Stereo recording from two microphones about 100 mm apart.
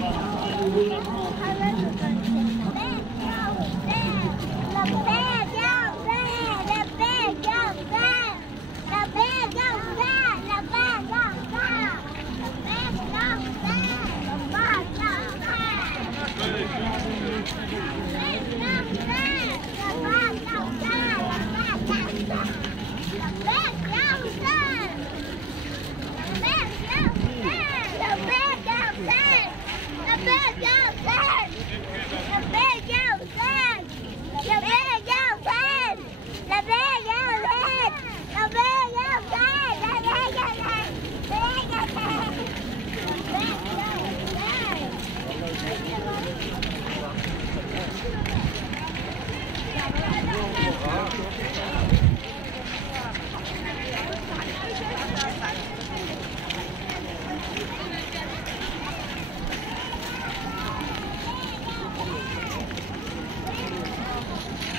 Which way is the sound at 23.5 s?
40° left (ahead or behind).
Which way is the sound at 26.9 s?
20° right (ahead or behind).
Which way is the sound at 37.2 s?
25° right (ahead or behind).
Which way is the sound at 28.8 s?
35° right (ahead or behind).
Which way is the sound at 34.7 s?
Centre (ahead or behind).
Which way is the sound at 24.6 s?
15° left (ahead or behind).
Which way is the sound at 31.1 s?
35° right (ahead or behind).